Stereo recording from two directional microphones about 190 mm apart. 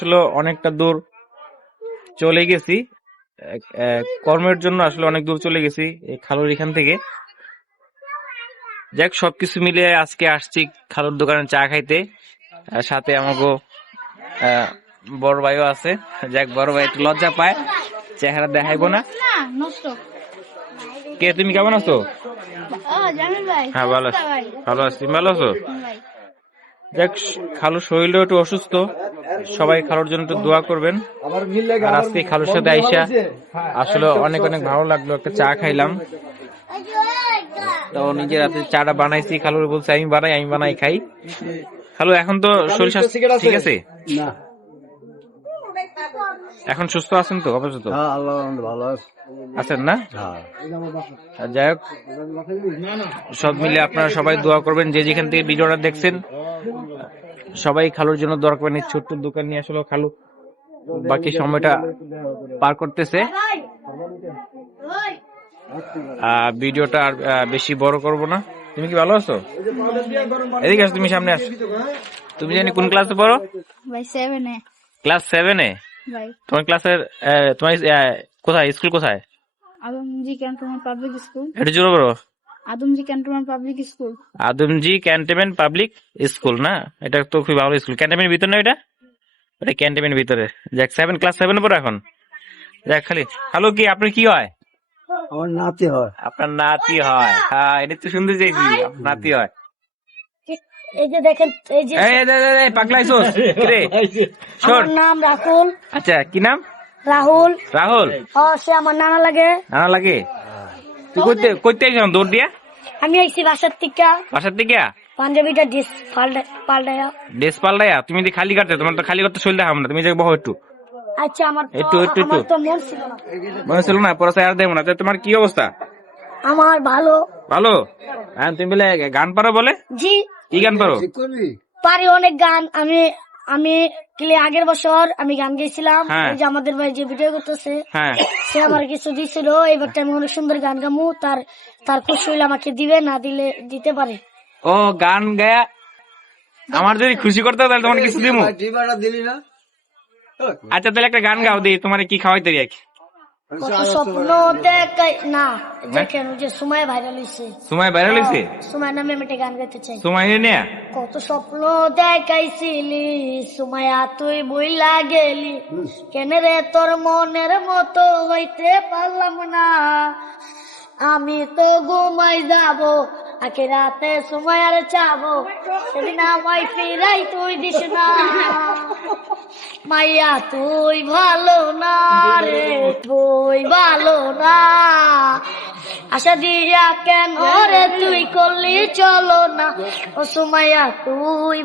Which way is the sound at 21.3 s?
15° right (ahead or behind).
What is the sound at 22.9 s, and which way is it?
A woman's voice, 30° right (ahead or behind).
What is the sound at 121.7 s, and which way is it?
Speech, 10° right (ahead or behind).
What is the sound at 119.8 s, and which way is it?
Speech, 10° right (ahead or behind).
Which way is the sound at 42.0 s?
Centre (ahead or behind).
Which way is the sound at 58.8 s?
35° right (ahead or behind).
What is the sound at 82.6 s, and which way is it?
A woman's voice, 40° left (ahead or behind).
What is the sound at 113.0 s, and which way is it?
A woman's voice, 20° left (ahead or behind).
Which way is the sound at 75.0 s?
Centre (ahead or behind).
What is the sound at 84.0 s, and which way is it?
A man's voice, 25° left (ahead or behind).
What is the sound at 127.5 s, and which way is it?
A man's voice, centre (ahead or behind).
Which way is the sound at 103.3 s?
50° right (ahead or behind).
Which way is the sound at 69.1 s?
10° left (ahead or behind).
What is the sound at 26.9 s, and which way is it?
A man's voice, 5° right (ahead or behind).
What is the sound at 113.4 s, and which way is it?
A woman's voice, 30° left (ahead or behind).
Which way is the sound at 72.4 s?
25° left (ahead or behind).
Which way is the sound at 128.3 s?
20° left (ahead or behind).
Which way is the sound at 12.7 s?
25° right (ahead or behind).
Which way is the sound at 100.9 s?
40° right (ahead or behind).